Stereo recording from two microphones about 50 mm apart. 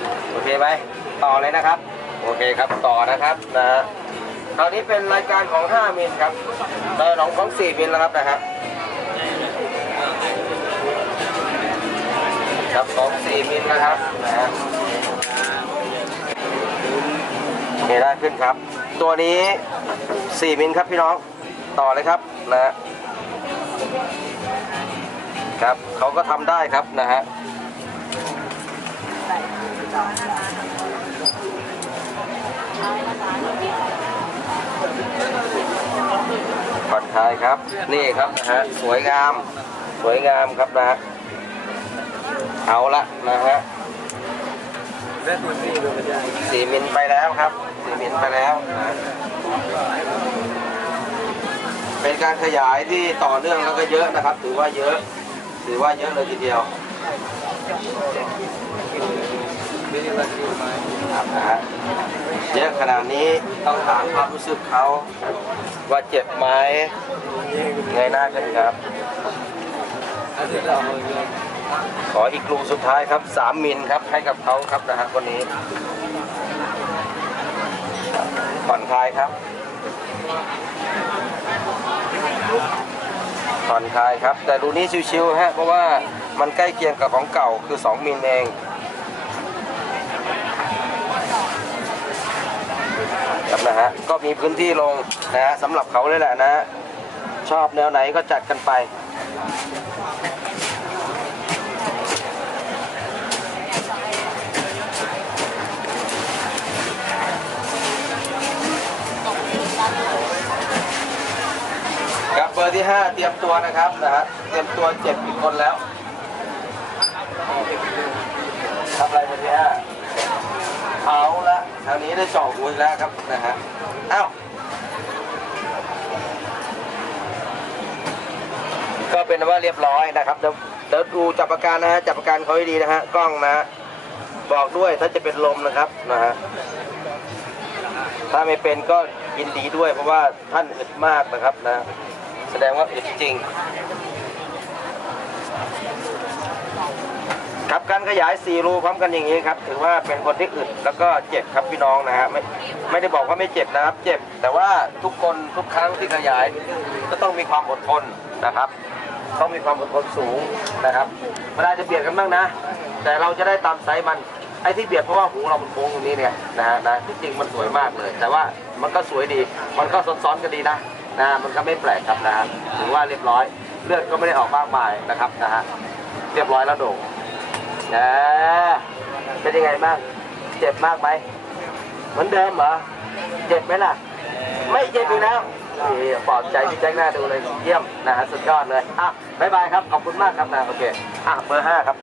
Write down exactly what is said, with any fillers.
โอเคไหมต่อเลยนะครับโอเคครับต่อนะครับนะฮะคราวนี้เป็นรายการของห้ามิลครับเราลองของสี่มิลแล้วครับนะฮะครับของสี่มิลนะครับนะฮะโอเคได้ขึ้นครับตัวนี้สี่มิลครับพี่น้องต่อเลยครับนะฮะครับเขาก็ทำได้ครับนะฮะผ่อนคลายครับนี่ครับนะฮะสวยงามสวยงามครับนะฮะเอาละนะฮะสี่มิลไปแล้วครับสี่มิลไปแล้วนะเป็นการขยายที่ต่อเนื่องแล้วก็เยอะนะครับถือว่าเยอะถือว่าเยอะเลยทีเดียวครับนะฮะเยอะขนาดนี้ต้องถามความรู้สึกเขาว่าเจ็บไหมเงยหน้ากันครับขออีกรูสุดท้ายครับสามมิลครับให้กับเขาครับนะฮะคนนี้ผ่อนคลายครับผ่อนคลายครับแต่รูนี้ชิวๆฮะเพราะว่ามันใกล้เคียงกับของเก่าคือสองมิลเองครับนะฮะก็มีพื้นที่ลงนะฮะสำหรับเขาเลยแหละนะชอบแนวไหนก็จัดกันไปครับเบอร์ที่ห้าเตรียมตัวนะครับนะฮะเตรียมตัวเจ็บอีกคนแล้วทำอะไรเบอร์ที่ห้าเอาละคราวนี้ได้เจาะหูแล้วครับนะฮะเอ้าก็เป็นว่าเรียบร้อยนะครับเดี๋ยวเดี๋ยวดูจับอาการนะฮะจับอาการเขาให้ดีนะฮะกล้องนะบอกด้วยถ้าจะเป็นลมนะครับนะฮะถ้าไม่เป็นก็ยินดีด้วยเพราะว่าท่านอึดมากนะครับนะแสดงว่าอึดจริงครับการขยายสี่รูพร้อมกันอย่างนี้ครับถือว่าเป็นคนที่อึดแล้วก็เจ็บครับพี่น้องนะฮะไม่ไม่ได้บอกว่าไม่เจ็บนะครับเจ็บแต่ว่าทุกคนทุกครั้งที่ขยายก็ต้องมีความอดทนนะครับต้องมีความอดทนสูงนะครับเวลาจะเบียดกันบ้างนะแต่เราจะได้ตามไซส์มันไอ้ที่เบียดเพราะว่าหูเรามันโค้งตรงนี้เนี่ยนะฮะนะจริงๆมันสวยมากเลยแต่ว่ามันก็สวยดีมันก็ซ้อนๆกันดีนะนะมันก็ไม่แปลกครับนะฮะถือว่าเรียบร้อยเลือดก็ไม่ได้ออกมากมายนะครับนะฮะเรียบร้อยแล้วโด่งนะเป็นยังไงบ้างเจ็บมากไหมเหมือนเดิมเหรอเจ็บไหมล่ะไม่เจ็บอีกแล้วปลอบใจพี่แจ็คหน้าดูเลยเยี่ยมนะฮะสุดยอดเลยอ่ะบ๊ายบายครับขอบคุณมากครับนะโอเคอ่ะเบอร์ห้าครับ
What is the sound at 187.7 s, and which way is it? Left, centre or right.
A man's voice, centre.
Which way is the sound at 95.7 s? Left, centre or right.
Centre.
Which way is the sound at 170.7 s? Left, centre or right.
Centre.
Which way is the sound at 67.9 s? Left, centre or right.
Centre.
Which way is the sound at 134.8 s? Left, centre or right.
Centre.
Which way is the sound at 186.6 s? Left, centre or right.
Right.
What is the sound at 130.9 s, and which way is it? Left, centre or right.
Speech, centre.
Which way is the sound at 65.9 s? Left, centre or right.
Left.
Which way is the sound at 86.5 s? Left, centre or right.
Centre.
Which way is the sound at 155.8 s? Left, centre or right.
Left.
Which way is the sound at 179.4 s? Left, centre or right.
Right.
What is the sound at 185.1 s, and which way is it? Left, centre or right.
A man's voice, right.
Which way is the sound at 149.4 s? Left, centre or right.
Centre.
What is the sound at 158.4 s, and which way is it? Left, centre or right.
A man's voice, centre.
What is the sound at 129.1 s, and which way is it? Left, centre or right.
Speech, left.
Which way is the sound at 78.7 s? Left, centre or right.
Centre.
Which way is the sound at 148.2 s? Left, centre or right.
Centre.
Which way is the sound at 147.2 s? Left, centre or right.
Centre.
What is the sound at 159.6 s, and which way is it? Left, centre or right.
Speech, right.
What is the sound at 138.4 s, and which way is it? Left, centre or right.
Speech, left.